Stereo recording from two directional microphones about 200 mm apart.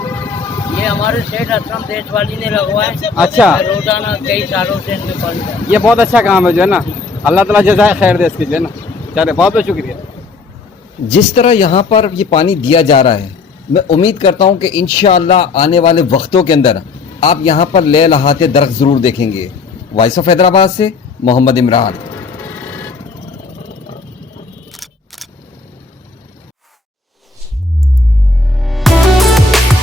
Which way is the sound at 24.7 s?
Centre (ahead or behind).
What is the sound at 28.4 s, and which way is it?
Music, centre (ahead or behind).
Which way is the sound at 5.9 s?
5° right (ahead or behind).